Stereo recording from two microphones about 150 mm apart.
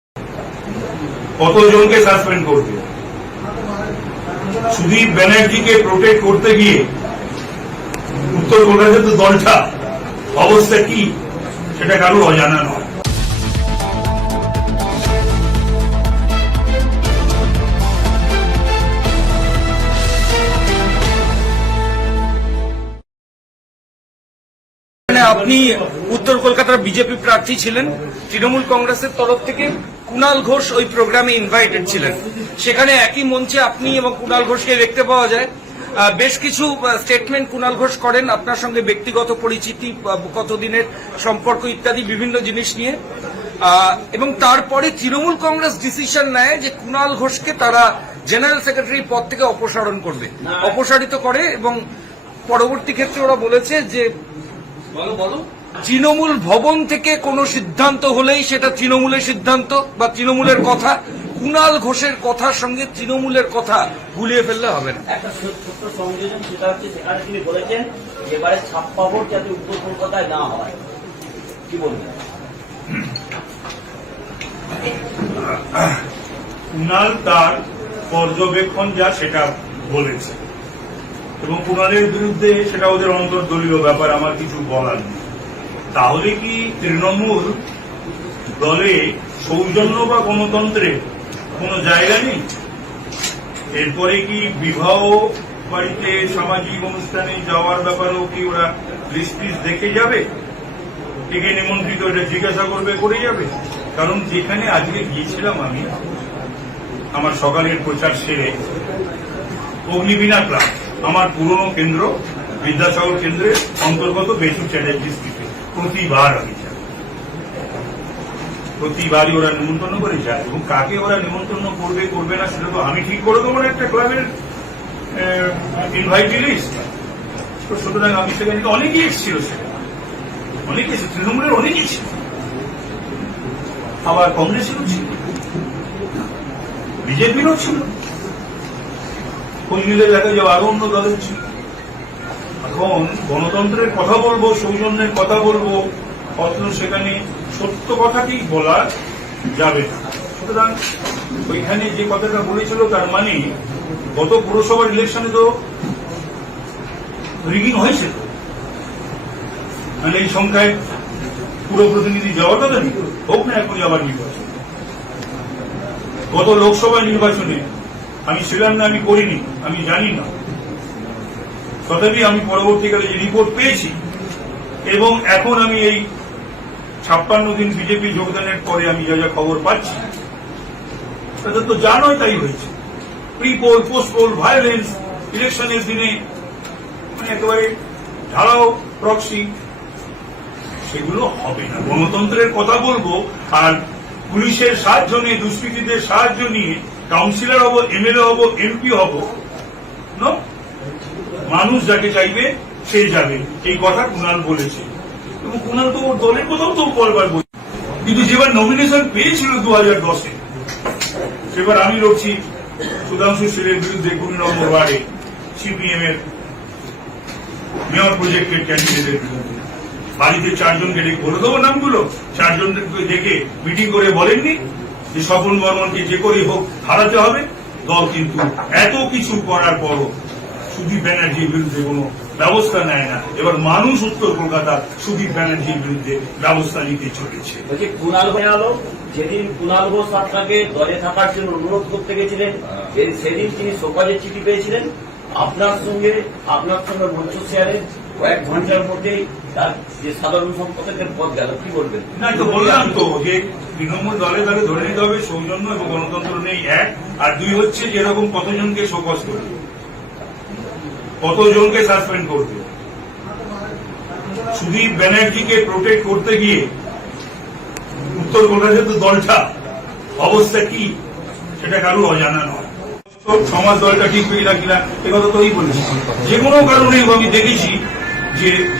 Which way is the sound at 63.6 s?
Centre (ahead or behind).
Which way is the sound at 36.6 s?
20° left (ahead or behind).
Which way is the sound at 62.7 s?
20° left (ahead or behind).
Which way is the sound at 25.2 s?
5° left (ahead or behind).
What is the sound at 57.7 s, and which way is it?
A man's voice, centre (ahead or behind).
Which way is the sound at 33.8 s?
20° left (ahead or behind).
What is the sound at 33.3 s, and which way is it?
A man's voice, centre (ahead or behind).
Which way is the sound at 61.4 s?
20° left (ahead or behind).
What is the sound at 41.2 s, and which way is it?
A man's voice, 20° left (ahead or behind).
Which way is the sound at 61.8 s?
Centre (ahead or behind).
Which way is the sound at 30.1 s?
20° left (ahead or behind).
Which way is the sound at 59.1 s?
20° left (ahead or behind).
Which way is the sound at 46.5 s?
30° left (ahead or behind).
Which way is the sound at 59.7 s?
Centre (ahead or behind).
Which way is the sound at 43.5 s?
25° left (ahead or behind).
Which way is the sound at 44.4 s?
20° left (ahead or behind).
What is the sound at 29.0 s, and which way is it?
A man's voice, centre (ahead or behind).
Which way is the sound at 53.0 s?
Centre (ahead or behind).